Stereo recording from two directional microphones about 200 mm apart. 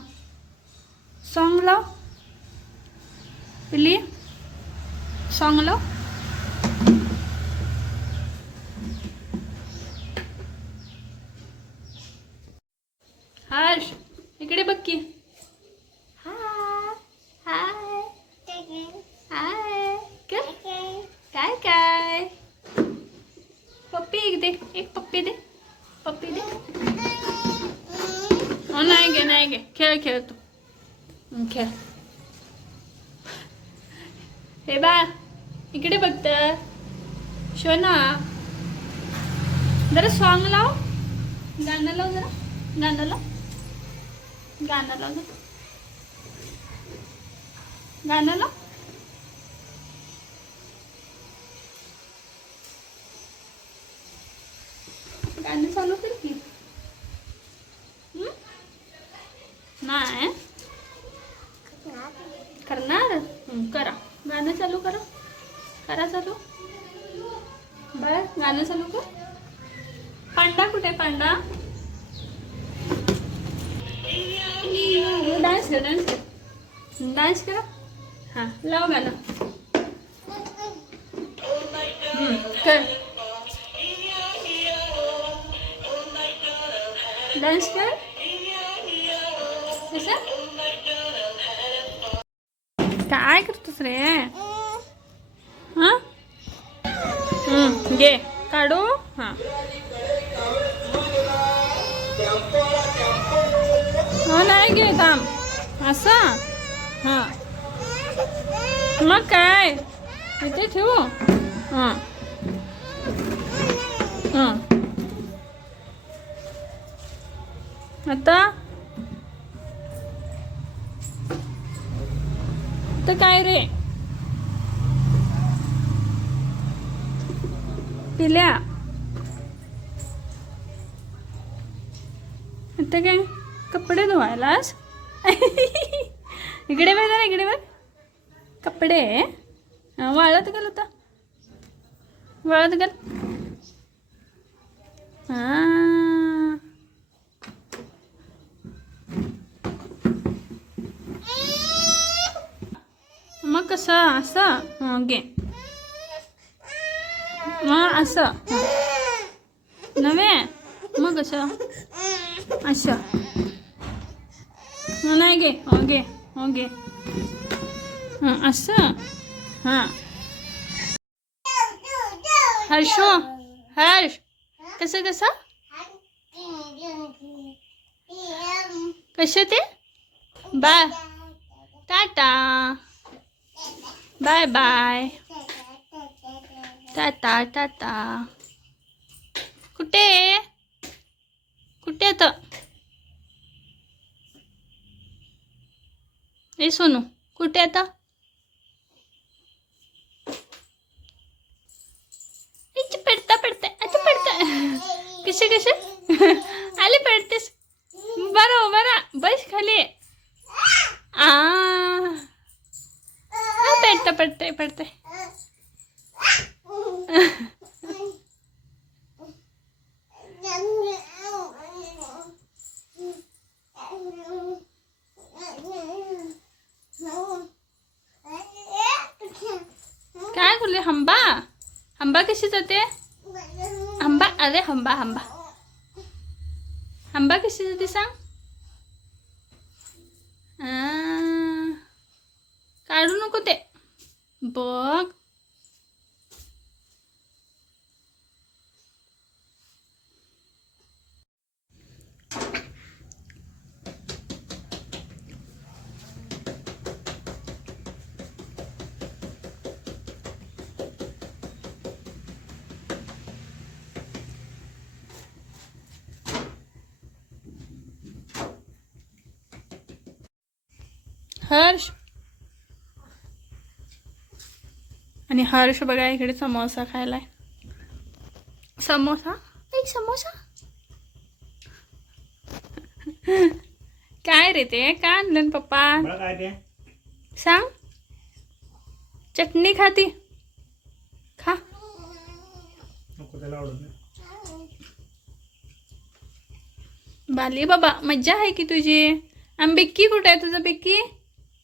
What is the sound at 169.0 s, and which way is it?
Goat, centre (ahead or behind).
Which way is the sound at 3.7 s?
10° right (ahead or behind).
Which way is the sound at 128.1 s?
10° left (ahead or behind).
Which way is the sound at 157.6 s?
Centre (ahead or behind).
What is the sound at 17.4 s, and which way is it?
Child singing, 10° left (ahead or behind).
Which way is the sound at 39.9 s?
5° left (ahead or behind).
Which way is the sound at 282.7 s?
Centre (ahead or behind).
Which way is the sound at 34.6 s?
5° left (ahead or behind).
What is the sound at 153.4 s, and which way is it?
A woman's voice, centre (ahead or behind).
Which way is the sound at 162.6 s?
10° left (ahead or behind).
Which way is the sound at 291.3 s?
5° right (ahead or behind).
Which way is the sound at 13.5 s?
10° left (ahead or behind).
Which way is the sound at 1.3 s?
15° right (ahead or behind).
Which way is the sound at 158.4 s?
Centre (ahead or behind).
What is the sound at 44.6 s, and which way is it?
A woman's voice, 10° left (ahead or behind).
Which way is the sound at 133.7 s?
5° right (ahead or behind).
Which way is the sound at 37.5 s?
Centre (ahead or behind).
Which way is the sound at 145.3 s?
Centre (ahead or behind).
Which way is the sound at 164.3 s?
Centre (ahead or behind).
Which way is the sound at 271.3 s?
20° right (ahead or behind).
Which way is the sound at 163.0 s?
Centre (ahead or behind).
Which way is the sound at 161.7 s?
10° right (ahead or behind).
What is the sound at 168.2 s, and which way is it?
A woman's voice, 40° left (ahead or behind).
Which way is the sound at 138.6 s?
15° right (ahead or behind).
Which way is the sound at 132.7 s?
20° right (ahead or behind).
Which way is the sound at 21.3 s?
5° left (ahead or behind).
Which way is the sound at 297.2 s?
Centre (ahead or behind).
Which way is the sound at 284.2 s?
Centre (ahead or behind).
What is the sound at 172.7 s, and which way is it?
Speech, centre (ahead or behind).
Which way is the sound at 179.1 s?
5° right (ahead or behind).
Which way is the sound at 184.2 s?
Centre (ahead or behind).